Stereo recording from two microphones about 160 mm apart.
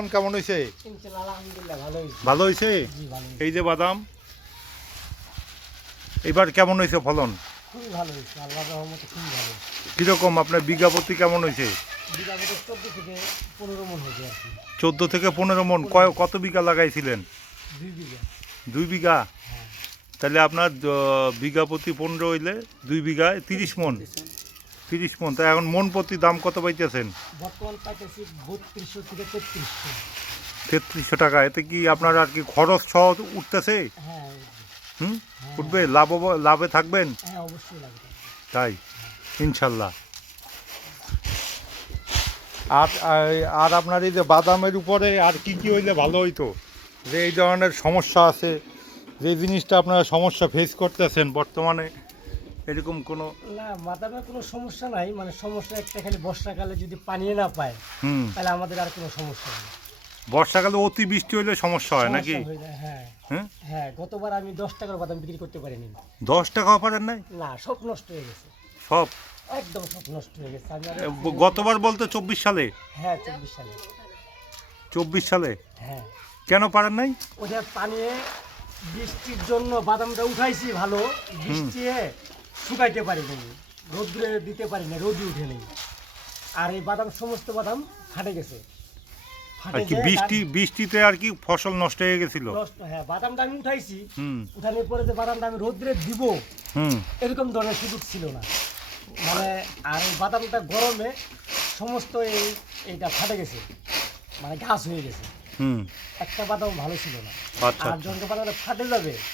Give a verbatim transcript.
কেমন হয়েছে? ভালো হয়েছে। এই যে বাদাম এবার কেমন হয়েছে ফলন? কিরকম আপনার বিঘা প্রতি কেমন হয়েছে? চোদ্দ থেকে পনেরো মন। কত বিঘা লাগাইছিলেন? দুই বিঘা। তাহলে আপনার বিঘা প্রতি পনেরো হইলে দুই বিঘায় তিরিশ মন। তিরিশ মন। তা এখন মন প্রতি দাম কত পাইতেছেন? তেত্রিশশো টাকা। এতে কি আপনার আর কি খরচ সহ উঠতেছে? হুম, উঠবে? লাভ লাভে থাকবেন? তাই ইনশাল্লাহ। আর আর আপনার এই যে বাদামের উপরে আর কি কি হইলে ভালো হইতো? যে এই ধরনের সমস্যা আছে, যে জিনিসটা আপনারা সমস্যা ফেস করতেছেন বর্তমানে, এরকম কোনো? না, বাদামের কোনো সমস্যা নাই। মানে সমস্যা একটা, খালি বর্ষাকালে যদি পানি না পায় তাহলে আমাদের আর কোনো সমস্যা নেই। বর্ষাকালে অতি বৃষ্টি হলে সমস্যা হয় নাকি? হ্যাঁ হ্যাঁ। গতবার আমি দশ টাকার বাদাম বিক্রি করতে পারিনি। দশ টাকাও পারেন নাই? না, সব নষ্ট হয়ে গেছে। সব একদম সব নষ্ট হয়ে গেছে। গতবার বলতে চব্বিশ সালে? হ্যাঁ, চব্বিশ সালে। চব্বিশ সালে? হ্যাঁ। কেন পারেন নাই? ওটা পানি, বৃষ্টির জন্য বাদামটা উঠাইছি ভালো, বৃষ্টি শুকাইতে পারিনি, রোদ্রে দিতে পারি না, রোদই উঠে নেই। আর এই বাদাম, সমস্ত বাদাম ফাটে গেছে। বৃষ্টি বৃষ্টিতে আর কি ফসল নষ্ট হয়ে গেছিল। হ্যাঁ, বাদামটা আমি উঠাইছি, উঠানোর পরে যে বাদামটা আমি রোদ্রে দিব এরকম ধরনের সুযোগ ছিল না। মানে আর এই বাদামটা গরমে সমস্ত এই এইটা ফাটে গেছে, মানে ঘাস হয়ে গেছে। একটা বাদাম ভালো ছিল না। আর যখন বাদামটা ফাটে যাবে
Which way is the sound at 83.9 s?
15° left (ahead or behind).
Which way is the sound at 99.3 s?
10° left (ahead or behind).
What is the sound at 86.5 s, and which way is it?
Speech, 10° left (ahead or behind).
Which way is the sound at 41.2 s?
55° left (ahead or behind).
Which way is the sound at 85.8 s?
10° left (ahead or behind).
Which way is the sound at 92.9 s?
45° left (ahead or behind).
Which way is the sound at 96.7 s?
20° left (ahead or behind).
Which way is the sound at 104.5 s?
5° left (ahead or behind).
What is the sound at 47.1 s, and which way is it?
Speech, 5° left (ahead or behind).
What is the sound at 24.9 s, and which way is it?
Speech, 15° left (ahead or behind).